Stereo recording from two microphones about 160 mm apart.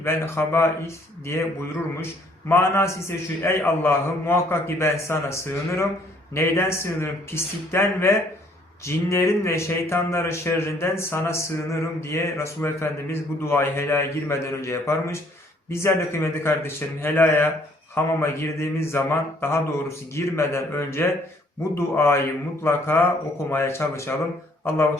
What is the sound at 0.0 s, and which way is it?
Speech, 15° left (ahead or behind).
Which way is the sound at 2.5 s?
15° left (ahead or behind).